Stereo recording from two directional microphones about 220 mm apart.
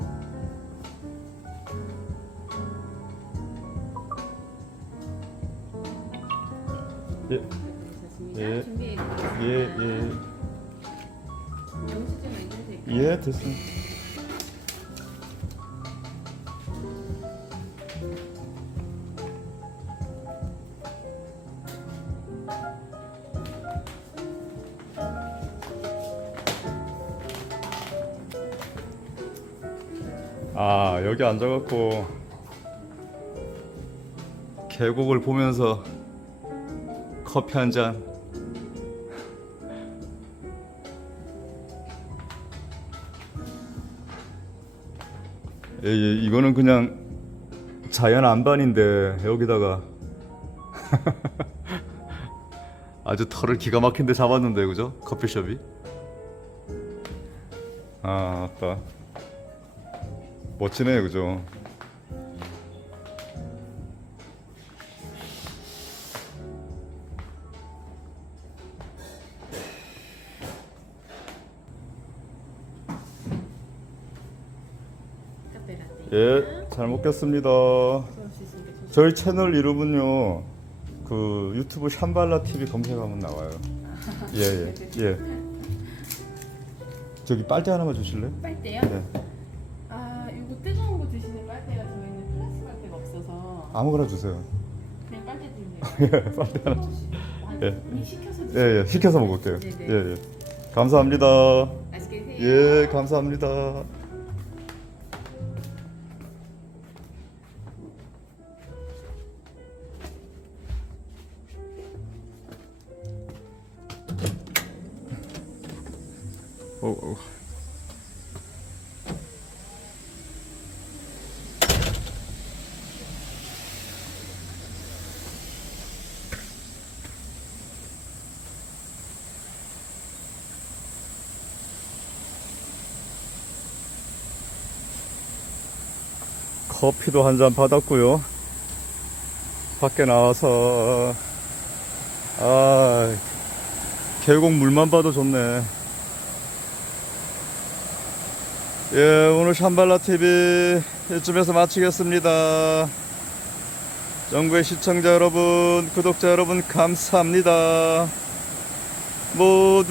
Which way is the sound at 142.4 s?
10° right (ahead or behind).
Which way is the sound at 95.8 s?
15° right (ahead or behind).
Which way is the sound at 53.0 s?
Centre (ahead or behind).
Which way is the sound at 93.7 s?
15° right (ahead or behind).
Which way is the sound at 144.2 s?
Centre (ahead or behind).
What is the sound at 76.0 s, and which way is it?
Speech, 5° right (ahead or behind).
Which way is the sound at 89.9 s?
10° left (ahead or behind).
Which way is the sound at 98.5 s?
10° right (ahead or behind).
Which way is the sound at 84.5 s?
15° right (ahead or behind).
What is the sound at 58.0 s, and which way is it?
Speech, centre (ahead or behind).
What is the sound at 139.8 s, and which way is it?
Speech, 10° right (ahead or behind).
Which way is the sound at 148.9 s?
Centre (ahead or behind).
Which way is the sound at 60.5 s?
Centre (ahead or behind).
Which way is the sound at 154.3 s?
Centre (ahead or behind).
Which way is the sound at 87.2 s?
20° right (ahead or behind).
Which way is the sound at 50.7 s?
15° right (ahead or behind).